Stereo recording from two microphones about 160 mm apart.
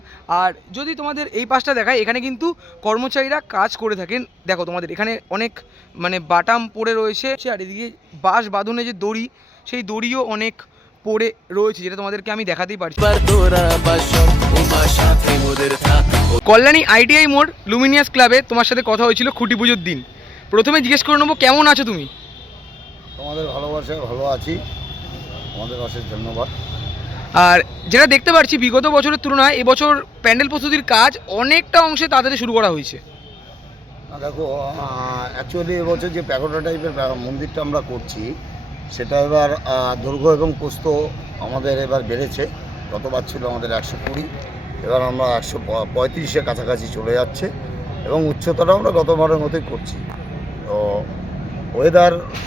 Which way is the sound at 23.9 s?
25° right (ahead or behind).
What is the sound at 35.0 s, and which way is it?
Speech, 25° right (ahead or behind).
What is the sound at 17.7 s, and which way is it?
Speech, 5° right (ahead or behind).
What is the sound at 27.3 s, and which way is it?
Speech, 5° right (ahead or behind).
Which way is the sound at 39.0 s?
20° right (ahead or behind).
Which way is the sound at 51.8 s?
5° right (ahead or behind).